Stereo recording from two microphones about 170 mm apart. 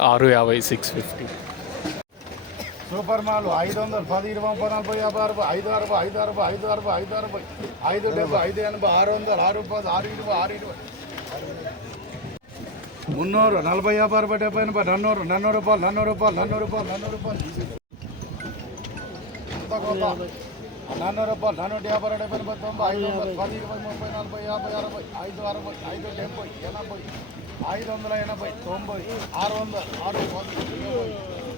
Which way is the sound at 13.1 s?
60° right (ahead or behind).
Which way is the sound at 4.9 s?
35° right (ahead or behind).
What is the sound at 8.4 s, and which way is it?
Speech, 80° right.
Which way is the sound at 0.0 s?
60° left (ahead or behind).